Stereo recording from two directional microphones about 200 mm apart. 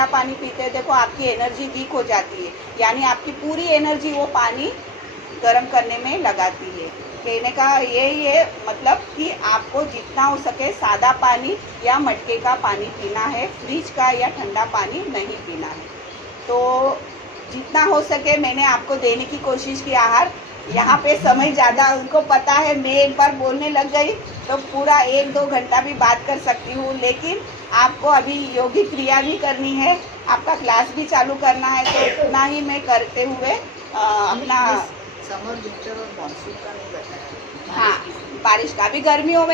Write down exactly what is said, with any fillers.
पानी पीते हैं देखो आपकी एनर्जी वीक हो जाती है, यानी आपकी पूरी एनर्जी वो पानी गर्म करने में लगाती है। कहने का यही है मतलब कि आपको जितना हो सके सादा पानी या मटके का पानी पीना है, फ्रिज का या ठंडा पानी नहीं पीना है। तो जितना हो सके मैंने आपको देने की कोशिश की आहार। यहाँ पे समय ज़्यादा उनको पता है, मैं एक बार बोलने लग गई तो पूरा एक दो घंटा भी बात कर सकती हूँ, लेकिन आपको अभी योगिक क्रिया भी करनी है, आपका क्लास भी चालू करना है, तो इतना ही मैं करते हुए आ, अपना समर विंटर और मानसून का नहीं बताया। हाँ, बारिश का भी गर्मियों में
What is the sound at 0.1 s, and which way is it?
A woman's voice, 20° left (ahead or behind).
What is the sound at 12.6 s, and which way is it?
A child's voice, 15° left (ahead or behind).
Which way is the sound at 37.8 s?
25° left (ahead or behind).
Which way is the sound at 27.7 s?
20° left (ahead or behind).